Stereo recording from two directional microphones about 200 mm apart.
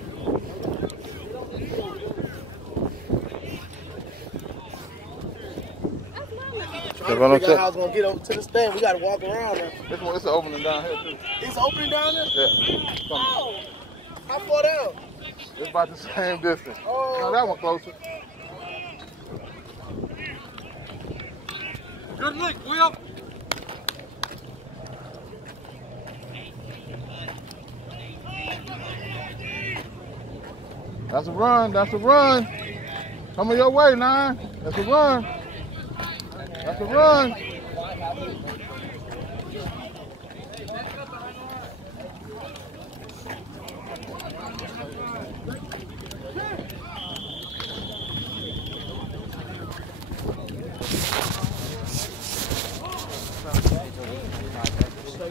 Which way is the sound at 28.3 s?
35° right (ahead or behind).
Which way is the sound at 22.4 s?
30° left (ahead or behind).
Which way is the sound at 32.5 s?
40° right (ahead or behind).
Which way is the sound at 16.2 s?
20° left (ahead or behind).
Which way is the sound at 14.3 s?
35° left (ahead or behind).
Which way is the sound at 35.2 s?
35° right (ahead or behind).